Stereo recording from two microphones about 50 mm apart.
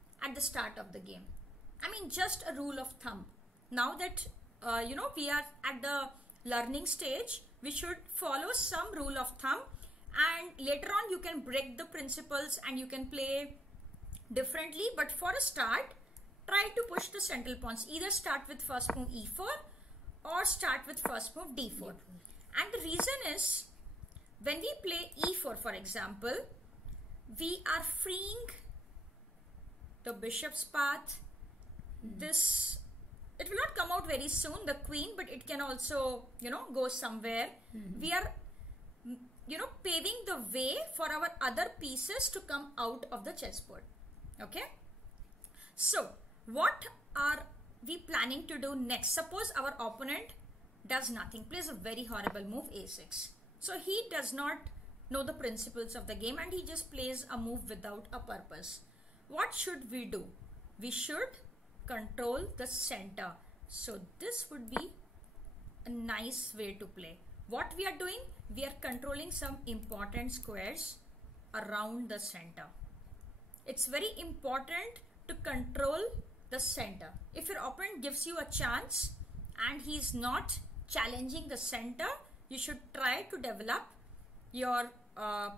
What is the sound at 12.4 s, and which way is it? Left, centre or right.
A woman's voice, right.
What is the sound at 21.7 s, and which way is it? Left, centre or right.
A woman's voice, centre.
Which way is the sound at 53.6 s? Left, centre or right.
Right.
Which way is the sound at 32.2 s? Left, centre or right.
Centre.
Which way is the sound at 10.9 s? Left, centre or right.
Centre.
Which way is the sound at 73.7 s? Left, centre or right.
Right.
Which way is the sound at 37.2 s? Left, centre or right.
Right.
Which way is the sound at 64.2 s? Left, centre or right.
Centre.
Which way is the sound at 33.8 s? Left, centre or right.
Centre.